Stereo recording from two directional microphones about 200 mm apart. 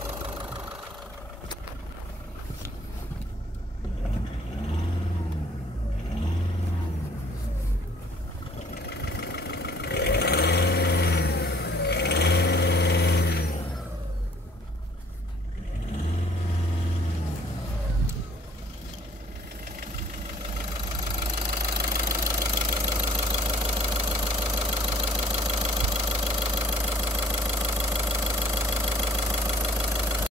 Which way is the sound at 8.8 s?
55° left (ahead or behind).